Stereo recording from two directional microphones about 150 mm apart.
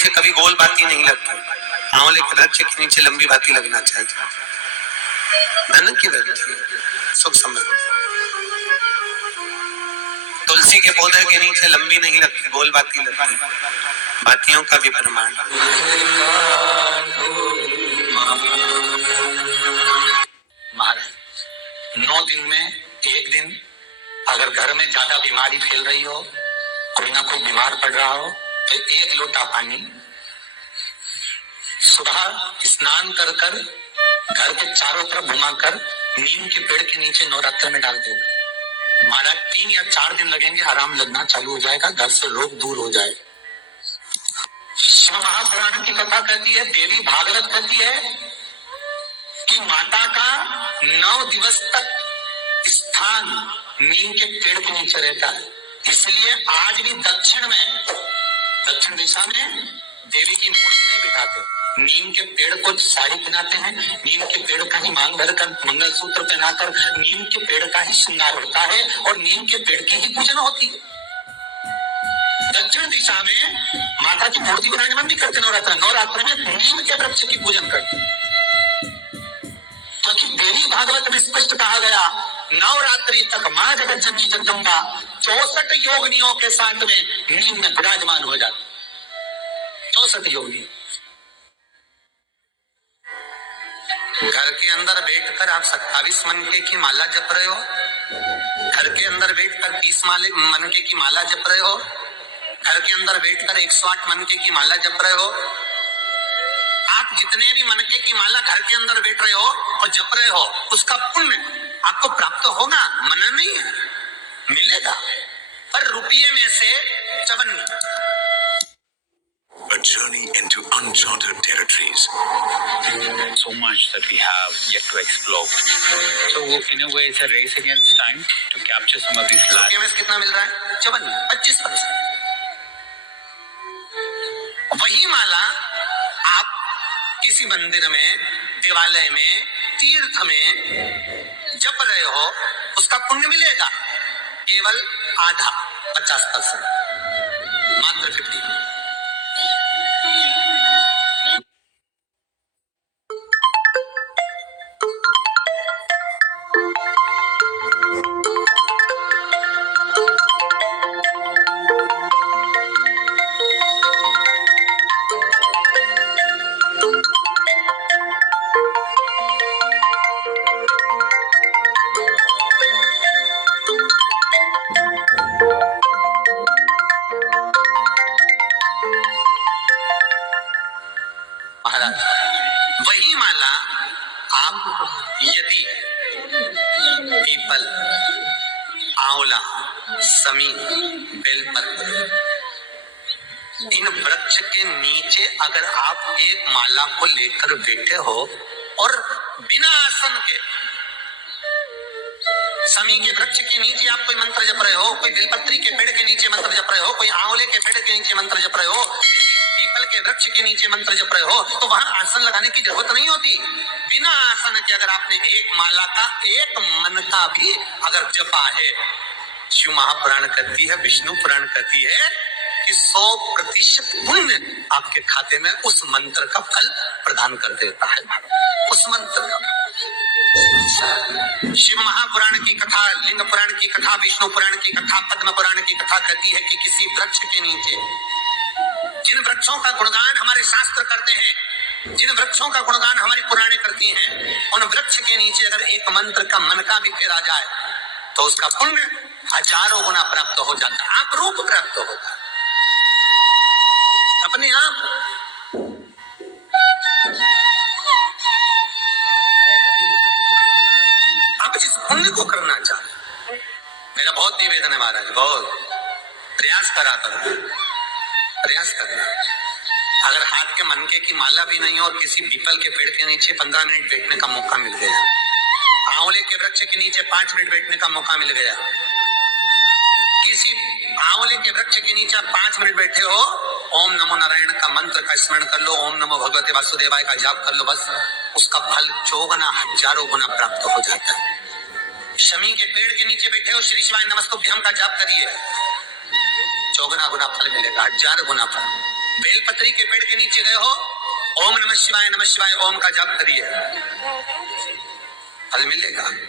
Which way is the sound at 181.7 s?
35° right (ahead or behind).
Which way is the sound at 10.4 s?
45° right (ahead or behind).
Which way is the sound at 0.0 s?
45° right (ahead or behind).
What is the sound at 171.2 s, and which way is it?
Ringtone, 35° right (ahead or behind).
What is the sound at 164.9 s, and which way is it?
Ringtone, 35° right (ahead or behind).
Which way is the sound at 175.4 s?
30° right (ahead or behind).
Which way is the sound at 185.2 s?
35° right (ahead or behind).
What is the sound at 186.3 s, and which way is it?
Music, 35° right (ahead or behind).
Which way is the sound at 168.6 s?
35° right (ahead or behind).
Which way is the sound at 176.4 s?
35° right (ahead or behind).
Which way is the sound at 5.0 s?
45° right (ahead or behind).